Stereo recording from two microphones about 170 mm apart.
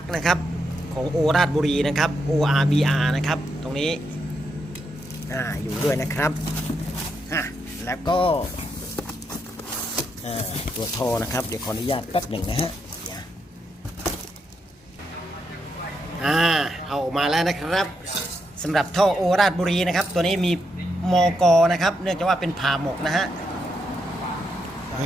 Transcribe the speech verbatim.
นะครับของโอราชบุรีนะครับ โอ อาร์ บี อาร์ นะครับตรงนี้อ่าอยู่ด้วยนะครับอ่ะแล้วก็อ่าตัวท่อนะครับเดี๋ยวขออนุญาตแป๊บหนึ่งนะฮะอ่าเอามาแล้วนะครับสำหรับท่อโอราชบุรีนะครับตัวนี้มีมกนะครับเนื่องจากว่าเป็นผ่าหมกนะฮะ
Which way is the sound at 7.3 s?
15° left (ahead or behind).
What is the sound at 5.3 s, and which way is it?
Speech, 15° left (ahead or behind).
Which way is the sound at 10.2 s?
40° left (ahead or behind).